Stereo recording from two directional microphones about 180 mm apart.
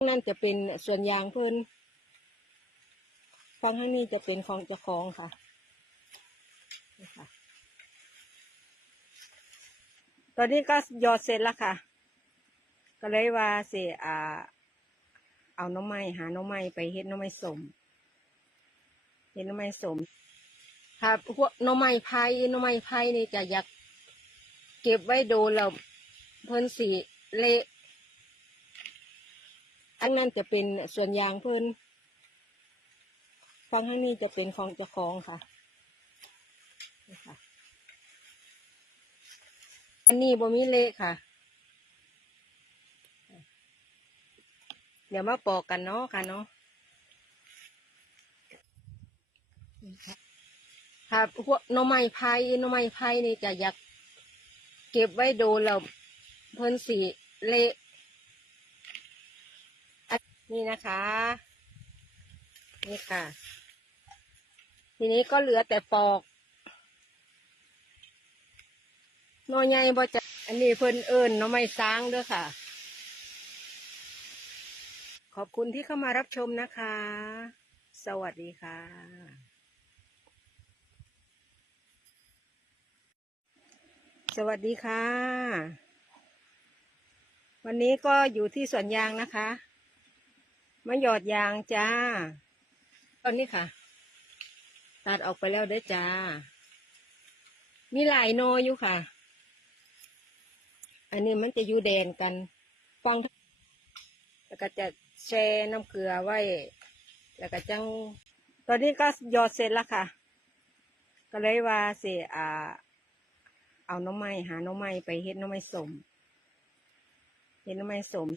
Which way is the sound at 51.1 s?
25° left (ahead or behind).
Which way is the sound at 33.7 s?
40° left (ahead or behind).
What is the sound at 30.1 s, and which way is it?
Speech, 35° left (ahead or behind).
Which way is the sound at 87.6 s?
Centre (ahead or behind).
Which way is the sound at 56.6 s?
25° left (ahead or behind).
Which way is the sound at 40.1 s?
25° left (ahead or behind).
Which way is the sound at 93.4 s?
35° left (ahead or behind).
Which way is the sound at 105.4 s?
20° left (ahead or behind).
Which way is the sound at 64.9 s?
25° left (ahead or behind).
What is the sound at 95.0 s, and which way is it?
A woman's voice, 35° left (ahead or behind).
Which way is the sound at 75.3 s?
10° left (ahead or behind).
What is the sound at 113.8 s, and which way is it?
A man's voice, 10° left (ahead or behind).